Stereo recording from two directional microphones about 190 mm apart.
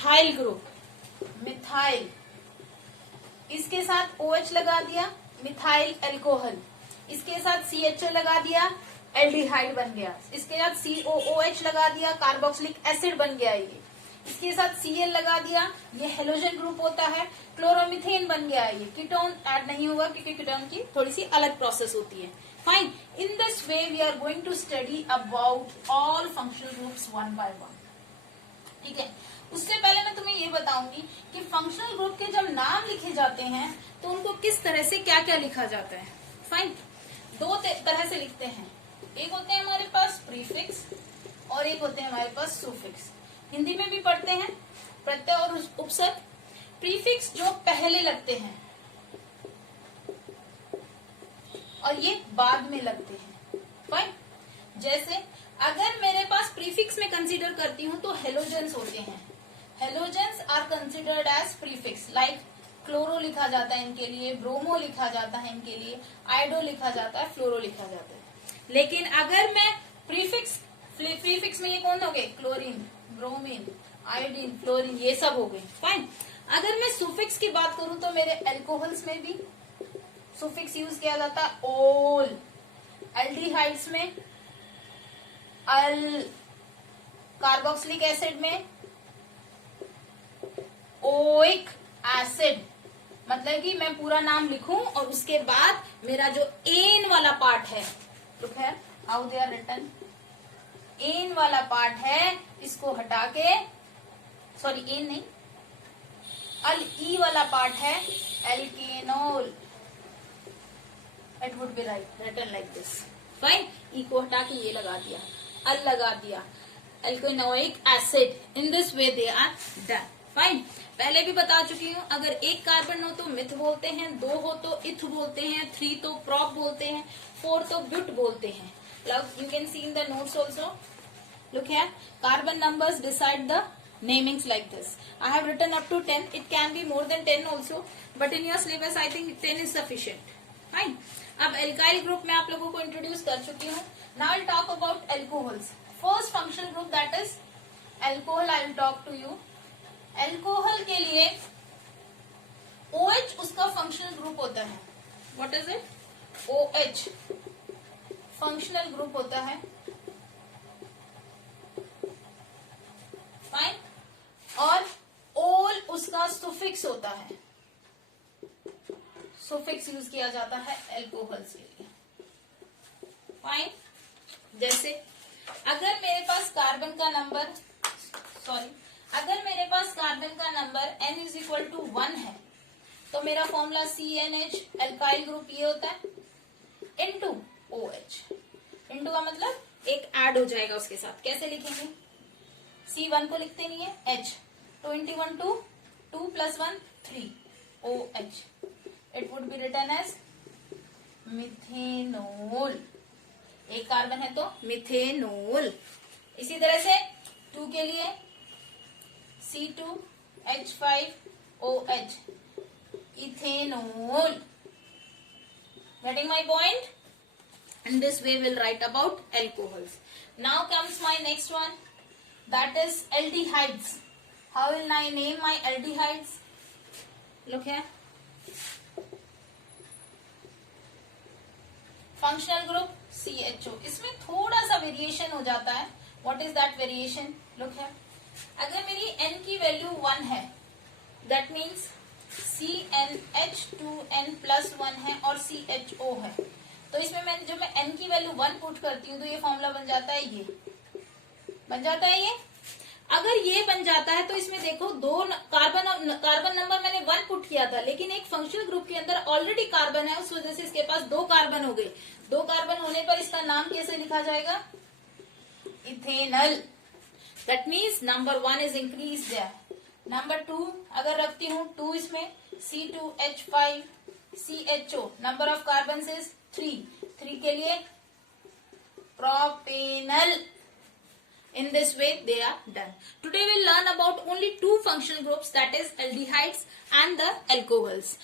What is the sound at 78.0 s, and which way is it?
A woman's voice, 25° left (ahead or behind).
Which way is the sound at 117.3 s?
20° left (ahead or behind).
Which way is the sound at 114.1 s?
30° left (ahead or behind).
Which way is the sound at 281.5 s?
40° left (ahead or behind).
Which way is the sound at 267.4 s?
40° left (ahead or behind).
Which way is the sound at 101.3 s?
10° left (ahead or behind).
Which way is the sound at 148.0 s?
10° left (ahead or behind).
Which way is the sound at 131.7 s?
30° left (ahead or behind).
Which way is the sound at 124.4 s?
35° left (ahead or behind).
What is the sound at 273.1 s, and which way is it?
A woman's voice, 20° left (ahead or behind).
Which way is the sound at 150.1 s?
15° left (ahead or behind).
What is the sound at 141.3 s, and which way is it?
A woman's voice, 45° left (ahead or behind).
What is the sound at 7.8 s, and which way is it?
A woman's voice, 15° left (ahead or behind).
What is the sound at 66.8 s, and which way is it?
A woman's voice, 20° left (ahead or behind).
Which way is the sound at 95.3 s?
40° left (ahead or behind).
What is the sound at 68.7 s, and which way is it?
A woman's voice, 45° left (ahead or behind).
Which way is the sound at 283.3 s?
55° left (ahead or behind).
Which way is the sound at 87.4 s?
15° left (ahead or behind).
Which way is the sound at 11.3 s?
15° left (ahead or behind).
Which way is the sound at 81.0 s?
10° left (ahead or behind).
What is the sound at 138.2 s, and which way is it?
A woman's voice, 50° left (ahead or behind).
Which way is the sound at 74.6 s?
30° left (ahead or behind).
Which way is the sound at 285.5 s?
55° left (ahead or behind).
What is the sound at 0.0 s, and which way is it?
A woman's voice, 35° left (ahead or behind).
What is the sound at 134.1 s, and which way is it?
A woman's voice, 30° left (ahead or behind).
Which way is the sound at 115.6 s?
20° left (ahead or behind).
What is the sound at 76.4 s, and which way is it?
A woman's voice, 45° left (ahead or behind).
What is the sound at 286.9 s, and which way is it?
A woman's voice, 35° left (ahead or behind).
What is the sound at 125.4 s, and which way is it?
Speech, 45° left (ahead or behind).